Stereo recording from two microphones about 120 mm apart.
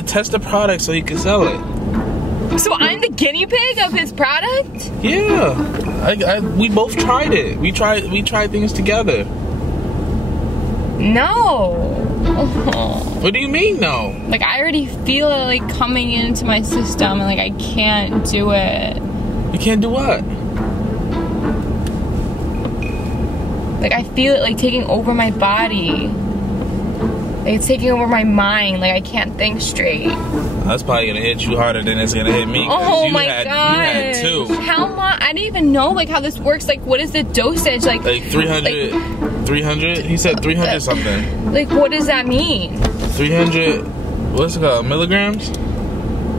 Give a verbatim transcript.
Test the product so you can sell it. So I'm the guinea pig of his product? Yeah. I, I, we both tried it. We tried we tried things together. No. Oh. What do you mean no? Like I already feel it like coming into my system and like I can't do it. You can't do what? Like I feel it like taking over my body. Like it's taking over my mind. Like I can't think straight. That's probably gonna hit you harder than it's gonna hit me. Oh you my had, god! You had two. How much? I didn't even know like how this works. Like what is the dosage? Like like three hundred. Like, three hundred? He said three hundred uh, something. Like what does that mean? three hundred. What's it called? Milligrams?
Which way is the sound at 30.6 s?
10° right (ahead or behind).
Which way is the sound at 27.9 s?
10° left (ahead or behind).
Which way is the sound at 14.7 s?
10° left (ahead or behind).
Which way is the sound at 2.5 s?
5° left (ahead or behind).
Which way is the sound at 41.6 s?
5° left (ahead or behind).